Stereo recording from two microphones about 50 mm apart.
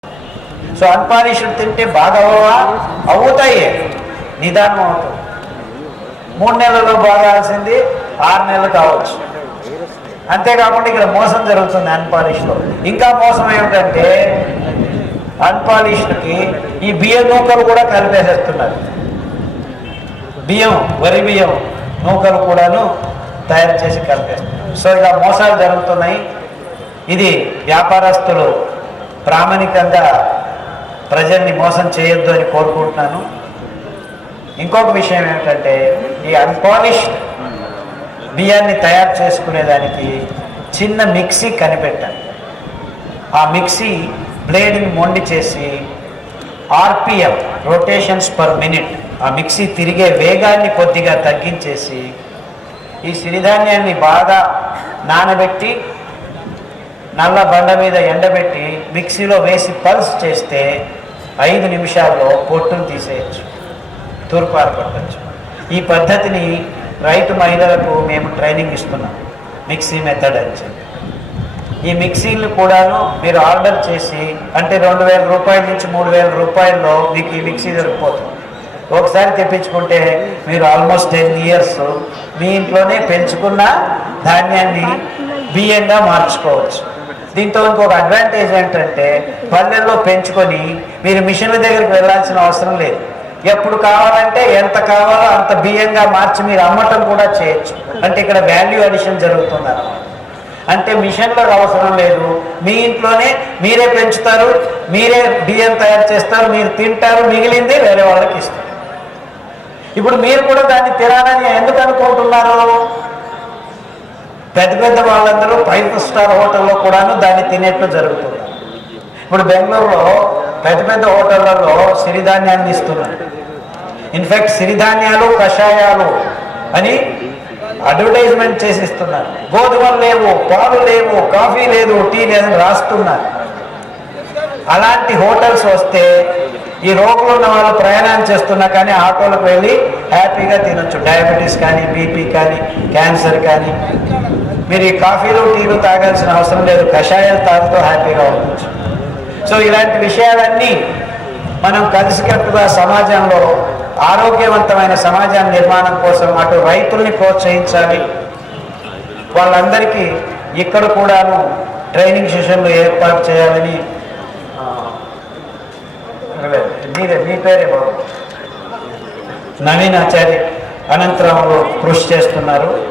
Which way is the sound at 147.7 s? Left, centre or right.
Centre.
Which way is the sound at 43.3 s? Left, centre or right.
Centre.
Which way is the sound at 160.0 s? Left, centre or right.
Centre.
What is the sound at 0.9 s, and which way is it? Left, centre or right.
A man's voice, centre.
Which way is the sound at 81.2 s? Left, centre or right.
Centre.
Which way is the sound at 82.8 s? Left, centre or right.
Right.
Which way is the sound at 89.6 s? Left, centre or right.
Centre.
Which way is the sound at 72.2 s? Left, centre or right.
Centre.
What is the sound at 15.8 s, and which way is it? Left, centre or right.
A man's voice, right.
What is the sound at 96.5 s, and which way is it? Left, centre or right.
A man's voice, centre.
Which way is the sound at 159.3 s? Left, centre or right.
Centre.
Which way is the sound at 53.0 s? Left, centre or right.
Right.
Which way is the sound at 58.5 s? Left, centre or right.
Centre.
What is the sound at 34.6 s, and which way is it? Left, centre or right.
A man's voice, centre.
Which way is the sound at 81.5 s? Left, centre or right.
Right.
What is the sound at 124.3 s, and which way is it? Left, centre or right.
A man's voice, right.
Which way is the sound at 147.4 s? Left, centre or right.
Centre.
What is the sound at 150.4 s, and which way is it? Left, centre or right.
A man's voice, centre.